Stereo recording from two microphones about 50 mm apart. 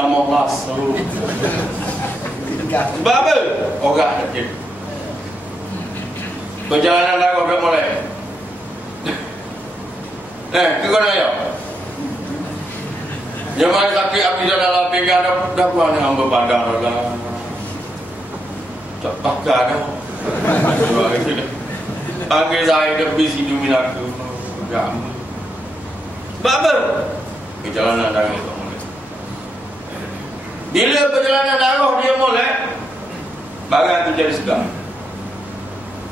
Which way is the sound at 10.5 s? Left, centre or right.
Centre.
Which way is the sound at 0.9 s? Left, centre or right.
Right.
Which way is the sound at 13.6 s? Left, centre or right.
Centre.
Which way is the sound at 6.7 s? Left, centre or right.
Centre.